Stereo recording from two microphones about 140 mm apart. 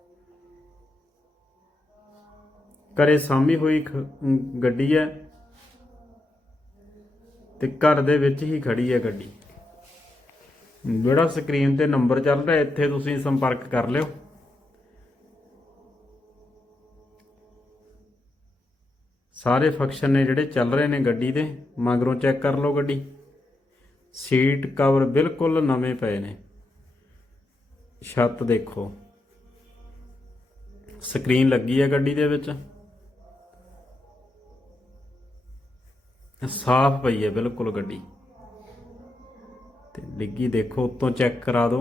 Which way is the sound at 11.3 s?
Centre (ahead or behind).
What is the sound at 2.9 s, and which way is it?
A man's voice, 10° left (ahead or behind).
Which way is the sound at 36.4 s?
5° left (ahead or behind).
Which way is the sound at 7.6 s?
10° left (ahead or behind).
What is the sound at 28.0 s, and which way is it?
A man's voice, 15° left (ahead or behind).